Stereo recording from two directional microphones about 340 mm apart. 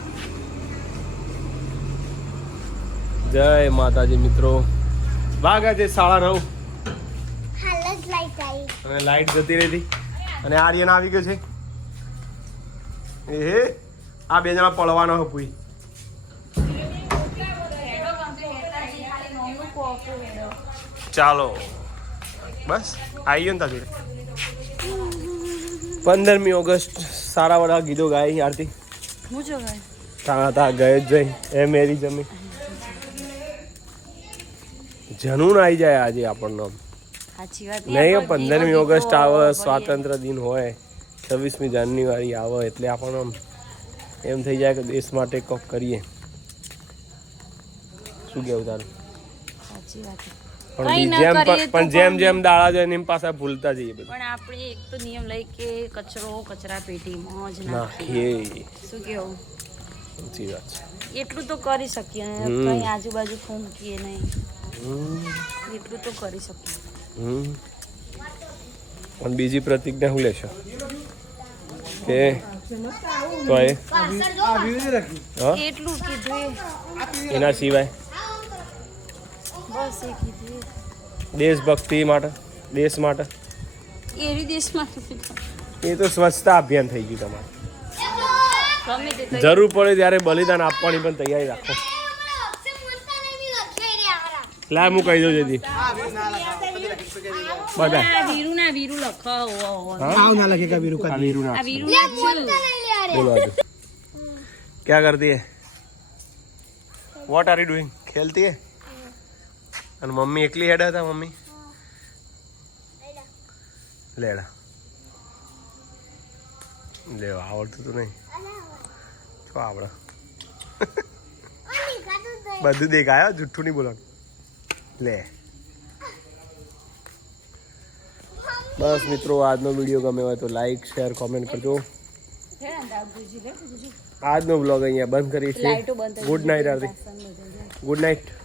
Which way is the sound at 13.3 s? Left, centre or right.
Centre.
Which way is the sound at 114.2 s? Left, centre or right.
Centre.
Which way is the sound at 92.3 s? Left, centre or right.
Centre.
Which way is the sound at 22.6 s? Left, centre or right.
Centre.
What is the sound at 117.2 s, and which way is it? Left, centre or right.
Speech, centre.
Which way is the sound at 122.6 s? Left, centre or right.
Centre.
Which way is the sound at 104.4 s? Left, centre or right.
Centre.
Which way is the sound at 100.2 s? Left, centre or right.
Centre.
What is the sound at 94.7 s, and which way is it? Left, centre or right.
Speech, centre.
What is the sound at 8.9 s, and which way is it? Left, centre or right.
A man's voice, centre.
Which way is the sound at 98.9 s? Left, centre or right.
Centre.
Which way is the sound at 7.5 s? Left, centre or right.
Right.